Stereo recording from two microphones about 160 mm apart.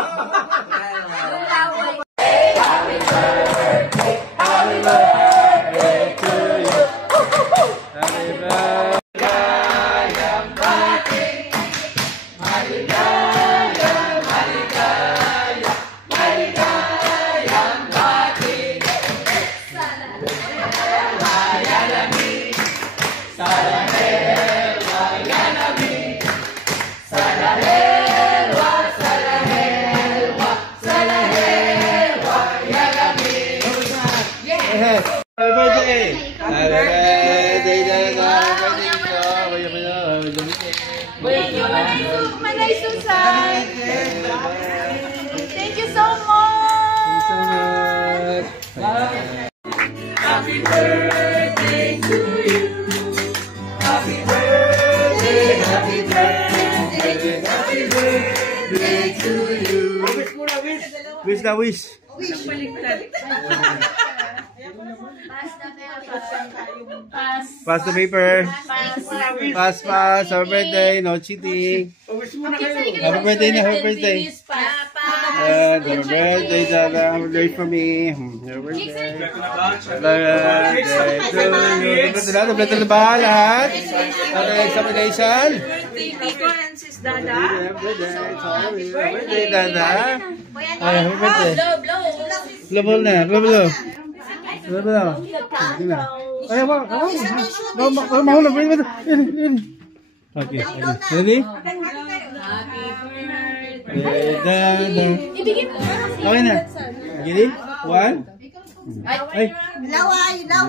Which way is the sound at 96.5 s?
20° left (ahead or behind).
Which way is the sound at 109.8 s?
85° left.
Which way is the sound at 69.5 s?
10° left (ahead or behind).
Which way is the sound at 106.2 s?
55° left (ahead or behind).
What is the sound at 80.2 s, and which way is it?
Speech, centre (ahead or behind).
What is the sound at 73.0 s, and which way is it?
Speech, 60° left (ahead or behind).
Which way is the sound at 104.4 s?
50° left (ahead or behind).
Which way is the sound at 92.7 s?
50° left (ahead or behind).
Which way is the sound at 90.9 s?
40° left (ahead or behind).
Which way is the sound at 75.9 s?
40° left (ahead or behind).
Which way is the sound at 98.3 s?
10° left (ahead or behind).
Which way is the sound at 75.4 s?
50° left (ahead or behind).